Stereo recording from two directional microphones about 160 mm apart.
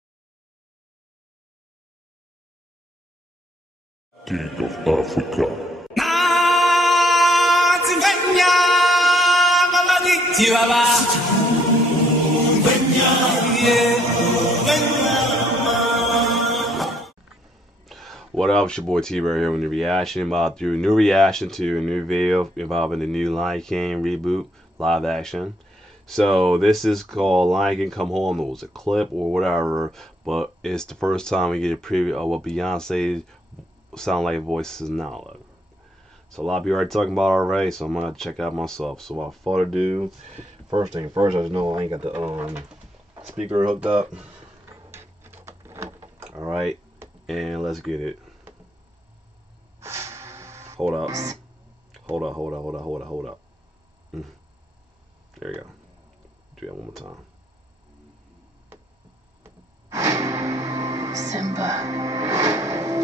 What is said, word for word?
King of Africa. Nazinganya mamagiti baba. What up, it's your boy T-Bear here with a new reaction about through new reaction to a new video involving the new Lion King reboot live action. So this is called Lion King Come Home. It was a clip or whatever, but it's the first time we get a preview of what Beyonce sound like voices now. So a lot of you already talking about already, so I'm gonna check it out myself. So without further ado, first thing first, I just know I ain't got the um speaker hooked up. All right, and let's get it. Hold up, hold up, hold up, hold up, hold up, hold up. Mm. There you go. Do that one more time. Simba.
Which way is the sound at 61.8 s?
20° right (ahead or behind).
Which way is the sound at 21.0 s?
5° left (ahead or behind).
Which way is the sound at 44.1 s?
10° right (ahead or behind).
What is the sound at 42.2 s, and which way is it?
Pigeon, 15° right (ahead or behind).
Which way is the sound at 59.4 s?
20° right (ahead or behind).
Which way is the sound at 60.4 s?
20° right (ahead or behind).